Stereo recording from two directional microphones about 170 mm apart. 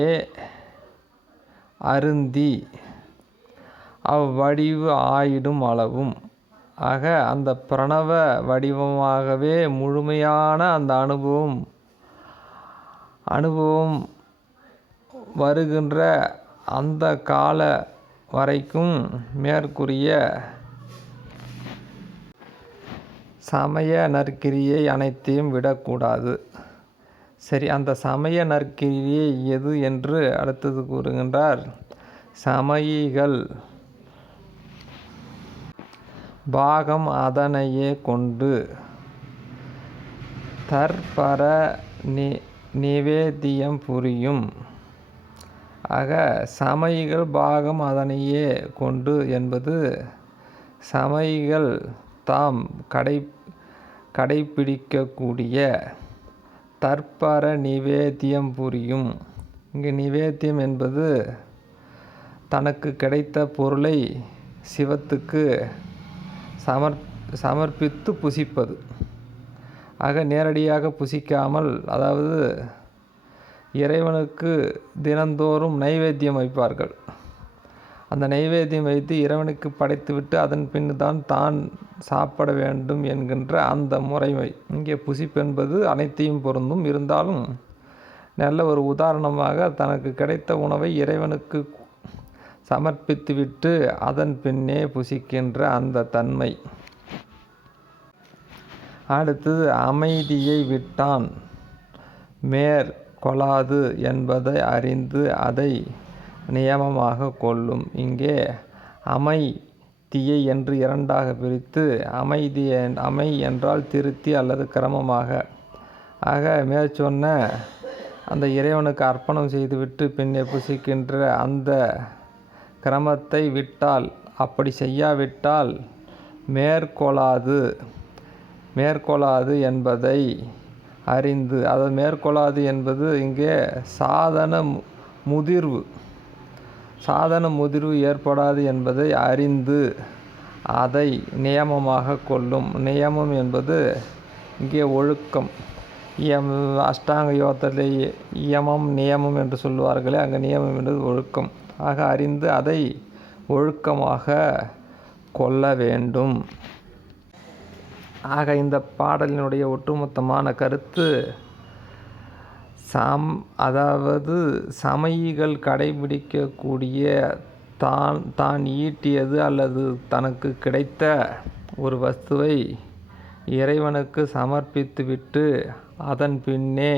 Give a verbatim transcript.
அருந்தி அவ்வடிவு ஆயிடும் அளவும். ஆக அந்த பிரணவ வடிவமாகவே முழுமையான அந்த அனுபவம் அனுபவம் வருகின்ற அந்த கால வரைக்கும் மேற்கூறிய சமய நற்கிரியை அனைத்தையும் விடக்கூடாது. சரி, அந்த சமய நற்கிரியை எது என்று அடுத்தது கூறுகின்றார். சமயிகள் பாகம் அதனையே கொண்டு தற்பர நி நிவேதியம் புரியும். ஆக சமயிகள் பாகம் அதனையே கொண்டு என்பது சமயிகள் தாம் கடை கடைப்பிடிக்கக்கூடிய தற்பர நிவேதியம் புரியும். இங்கு நிவேத்தியம் என்பது தனக்கு கிடைத்த பொருளை சிவத்துக்கு சமர் சமர்ப்பித்து புசிப்பது. ஆக நேரடியாக புசிக்காமல், அதாவது இறைவனுக்கு தினந்தோறும் நைவேத்தியம் வைப்பார்கள். அந்த நைவேத்தியம் வைத்து இறைவனுக்கு படைத்துவிட்டு அதன் பின் தான் தான் சாப்பிட வேண்டும் என்கின்ற அந்த முறைமை. இங்கே புசிப்பென்பது அனைத்தையும் பொருந்தும். இருந்தாலும் நல்ல ஒரு உதாரணமாக தனக்கு கிடைத்த உணவை இறைவனுக்கு சமர்ப்பித்துவிட்டு அதன் பின்னே புசிக்கின்ற அந்த தன்மை. அடுத்தது அமைதியை விட்டான் மேற்கொள்ளாது என்பதை அறிந்து அதை நியமமாக கொள்ளும். இங்கே அமைதியை என்று இரண்டாக பிரித்து, அமைதி அமை என்றால் திருத்தி அல்லது கிரமமாக. ஆக மேற்சொன்ன அந்த இறைவனுக்கு அர்ப்பணம் செய்துவிட்டு பின்னே புசிக்கின்ற அந்த கிரமத்தை விட்டால், அப்படி செய்யாவிட்டால் மேற்கொள்ளாது மேற்கொள்ளாது என்பதை அறிந்து, அதை மேற்கொள்ளாது என்பது இங்கே சாதன முதிர்வு சாதன முதிர்வு ஏற்படாது என்பதை அறிந்து அதை நியமமாக கொள்ளும். நியமம் என்பது இங்கே ஒழுக்கம். இயம் அஷ்டாங்க யோகத்திலே இயமம் நியமம் என்று சொல்வார்களே, அங்கே நியமம் என்பது ஒழுக்கம். ஆக அறிந்து அதை ஒழுக்கமாக கொள்ள வேண்டும். ஆக இந்த பாடலினுடைய ஒட்டுமொத்தமான கருத்து, சம் அதாவது சமயிகள் கடைபிடிக்கக்கூடிய தான் தான் ஈட்டியது அல்லது தனக்கு கிடைத்த ஒரு வஸ்துவை இறைவனுக்கு சமர்ப்பித்துவிட்டு அதன் பின்னே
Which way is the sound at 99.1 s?
10° right (ahead or behind).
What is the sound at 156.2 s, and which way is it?
Speech, 20° right (ahead or behind).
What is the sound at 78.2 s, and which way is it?
Speech, 5° right (ahead or behind).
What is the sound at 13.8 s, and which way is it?
Speech, 15° right (ahead or behind).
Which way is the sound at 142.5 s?
25° right (ahead or behind).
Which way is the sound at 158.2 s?
5° left (ahead or behind).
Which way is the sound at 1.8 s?
5° right (ahead or behind).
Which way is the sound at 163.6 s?
15° left (ahead or behind).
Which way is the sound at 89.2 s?
15° right (ahead or behind).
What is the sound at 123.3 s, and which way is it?
Speech, 15° right (ahead or behind).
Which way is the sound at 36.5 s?
5° right (ahead or behind).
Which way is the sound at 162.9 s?
10° left (ahead or behind).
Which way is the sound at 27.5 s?
Centre (ahead or behind).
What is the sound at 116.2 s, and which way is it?
Speech, 10° right (ahead or behind).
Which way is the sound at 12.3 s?
10° right (ahead or behind).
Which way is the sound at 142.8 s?
10° right (ahead or behind).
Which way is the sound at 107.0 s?
10° right (ahead or behind).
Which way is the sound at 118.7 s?
30° right (ahead or behind).